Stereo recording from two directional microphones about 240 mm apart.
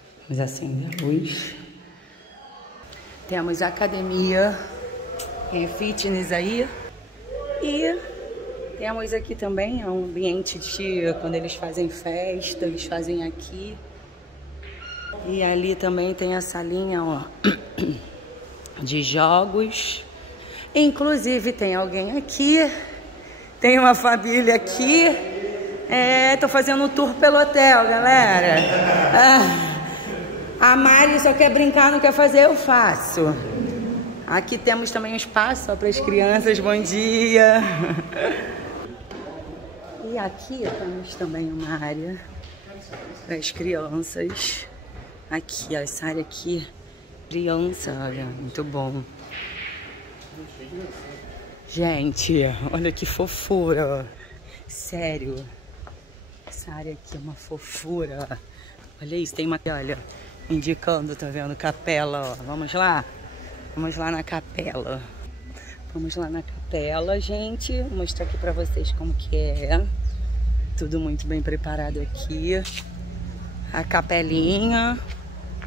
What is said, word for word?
Vamos acender a luz. Temos academia e fitness aí. E temos aqui também um ambiente de quando eles fazem festa, eles fazem aqui. E ali também tem a salinha, ó, de jogos. Inclusive tem alguém aqui, tem uma família aqui. É, tô fazendo um tour pelo hotel, galera. Ah, a Mari só quer brincar, não quer fazer, eu faço. Aqui temos também um espaço para as crianças, bom dia. E aqui temos também uma área para as crianças. Aqui, ó, essa área aqui, criança, olha, muito bom. Gente, olha que fofura, ó. Sério. Essa área aqui é uma fofura. Olha isso, tem uma, olha, indicando, tá vendo, capela, ó. Vamos lá? Vamos lá na capela. Vamos lá na capela, gente. Vou mostrar aqui pra vocês como que é. Tudo muito bem preparado aqui. A capelinha.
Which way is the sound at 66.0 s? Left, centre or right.
Centre.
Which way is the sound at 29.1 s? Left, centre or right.
Left.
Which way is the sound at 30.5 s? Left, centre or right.
Left.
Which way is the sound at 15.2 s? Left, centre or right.
Left.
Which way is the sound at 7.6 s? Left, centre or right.
Centre.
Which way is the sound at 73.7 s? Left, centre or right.
Centre.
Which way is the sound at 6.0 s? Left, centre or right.
Centre.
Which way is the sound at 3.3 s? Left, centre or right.
Centre.